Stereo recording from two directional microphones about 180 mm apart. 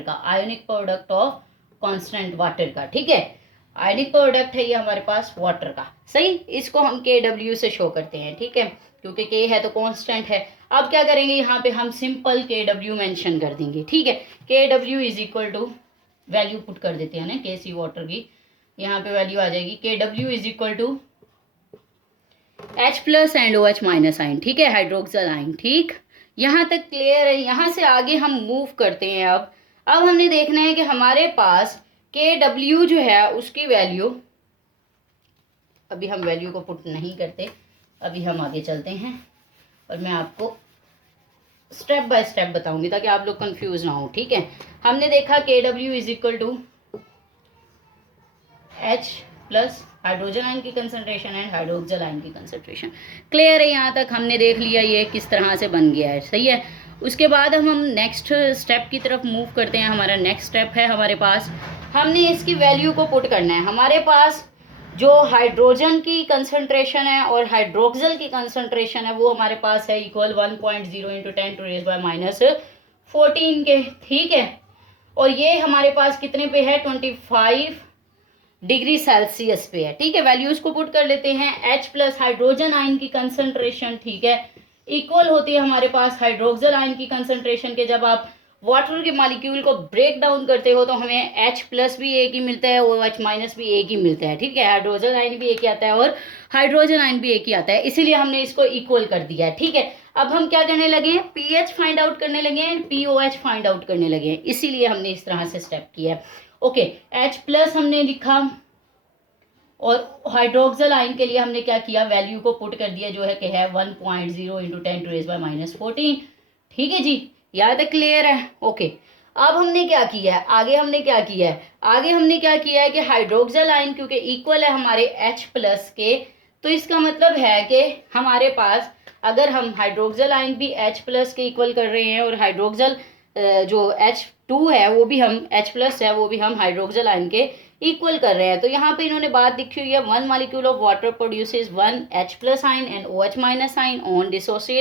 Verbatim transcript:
का, ionic product of constant water का, ठीक है। आयोनिक प्रोडक्ट है ये हमारे पास वाटर का, सही। इसको हम के डब्ल्यू से शो करते हैं, ठीक है, क्योंकि के है तो कांस्टेंट है। अब क्या करेंगे, यहाँ पे हम सिंपल के डब्ल्यू मेंशन कर देंगे, ठीक है। के W is equal to value put कर देते हैं ना के सी वाटर की, यहाँ पे वैल्यू आ जाएगी के W is equal to H plus and O H minus आइन, ठीक है, हाइड्रोक्सिल आइन, ठीक। यहाँ तक क्लियर है। यहाँ से आगे हम मूव करते हैं। अब अब हमने देखना है कि हमारे पास के डब्ल्यू जो है उसकी वैल्यू, अभी हम वैल्यू को पुट नहीं करते, अभी हम आगे चलते हैं और मैं आपको स्टेप बाय स्टेप बताऊंगी ताकि आप लोग कंफ्यूज ना हो, ठीक है। हमने देखा के W is equal to H plus hydrogen ion की कंसंट्रेशन एंड हाइड्रोक्सिल आयन की कंसंट्रेशन। क्लियर है, यहाँ तक हमने देख लिया ये किस तरह से बन गया है, सही है। उसके बाद हम हम नेक्स्ट स्टेप की तरफ मूव करते हैं। हमारा नेक्स्ट स्टेप है, हमारे पास हमने इसकी वैल्यू को पुट करना है। हमारे पास जो हाइड्रोजन की कंसंट्रेशन है और हाइड्रोक्सिल की कंसंट्रेशन है वो हमारे पास है equal one point zero into ten to raise bye minus fourteen के, ठीक है। और ये हमारे पास कितने पे है, ट्वेंटी फाइव डिग्री सेल्सियस पे है, ठीक है। वैल्यूज को पुट कर लेते हैं। H प्लस हाइड्रोजन आयन की कंसंट्रेशन, ठीक है, इक्वल होती है हमारे पास हाइड्रोक्सिल आयन की कंसंट्रेशन के। जब आप वाटर के मॉलिक्यूल को ब्रेक डाउन करते हो तो हमें H प्लस भी एक ही मिलता है और H माइनस भी एक ही मिलता है, ठीक है। हाइड्रोजन आयन भी एक ही आता है और हाइड्रोजन आयन भी एक ही आता है, इसीलिए हमने इसको इक्वल कर दिया है, ठीक है। अब हम क्या करने लगे हैं, पीएच फाइंड आउट करने लगे हैं, पीओएच फाइंड आउट करने लगे हैं, इसीलिए हमने इस तरह से स्टेप किया है। ओके, H प्लस हमने लिखा और हाइड्रोक्सिल आयन के लिए हमने क्या किया, वैल्यू को पुट कर दिया जो है कि है one point zero into ten to raise bye minus fourteen, ठीक है जी, यहाँ तक क्लियर है। ओके, अब हमने क्या किया है, आगे हमने क्या किया है, आगे हमने क्या किया है कि हाइड्रोक्सिल आयन क्योंकि इक्वल है हमारे H प्लस के, तो इसका मतलब है कि हमारे पास अगर हम हाइड्रोक्सिल आयन भी H प्लस के इक्वल कर रहे हैं और हाइड्रोक्सिल जो एच टू है वो भी हम H प्लस है वो भी हम हाइड्रोक्सिल आयन के इक्वल कर रहे हैं, तो यहाँ पे इन्होंने बात लिखी हुई है, one molecule of water produces one H plus ion and OH minus ion on dissociation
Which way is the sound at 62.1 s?
50° right (ahead or behind).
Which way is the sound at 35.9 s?
50° right (ahead or behind).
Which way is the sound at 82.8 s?
40° right (ahead or behind).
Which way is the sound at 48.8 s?
45° right (ahead or behind).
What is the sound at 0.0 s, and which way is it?
A woman's voice, 40° right (ahead or behind).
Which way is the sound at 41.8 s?
40° right (ahead or behind).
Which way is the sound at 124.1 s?
50° right (ahead or behind).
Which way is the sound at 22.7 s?
50° right (ahead or behind).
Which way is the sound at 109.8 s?
40° right (ahead or behind).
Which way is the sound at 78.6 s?
50° right (ahead or behind).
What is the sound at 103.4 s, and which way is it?
A woman's voice, 45° right (ahead or behind).